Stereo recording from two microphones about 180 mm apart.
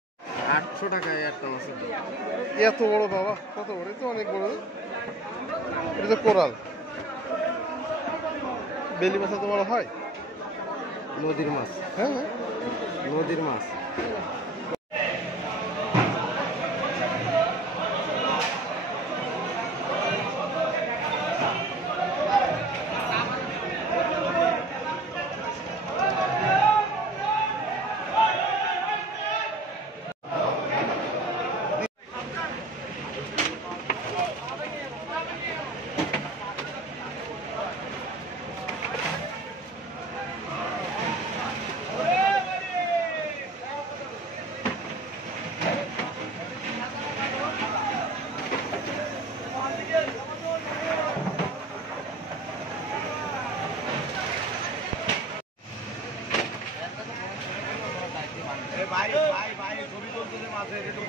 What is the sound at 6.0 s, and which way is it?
A man's voice, centre (ahead or behind).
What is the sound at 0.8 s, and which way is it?
Speech, 55° left (ahead or behind).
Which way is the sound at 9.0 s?
Centre (ahead or behind).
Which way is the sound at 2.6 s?
10° left (ahead or behind).